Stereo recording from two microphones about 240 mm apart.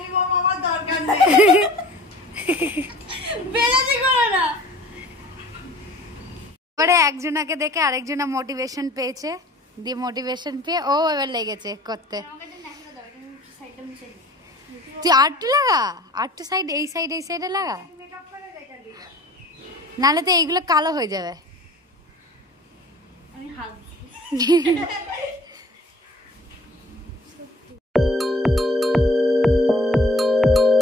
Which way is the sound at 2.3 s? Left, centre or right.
Centre.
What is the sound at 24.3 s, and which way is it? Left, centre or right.
A woman's voice, centre.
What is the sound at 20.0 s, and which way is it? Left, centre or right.
A woman's voice, centre.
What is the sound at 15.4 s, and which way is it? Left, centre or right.
A woman's voice, centre.